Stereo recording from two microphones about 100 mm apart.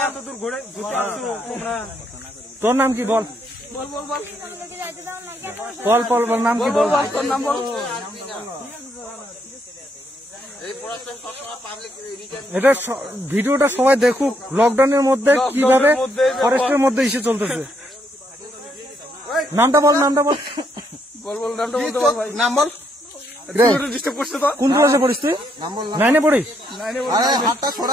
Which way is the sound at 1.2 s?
Centre (ahead or behind).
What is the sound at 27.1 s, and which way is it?
Speech, 45° right (ahead or behind).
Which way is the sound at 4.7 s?
20° right (ahead or behind).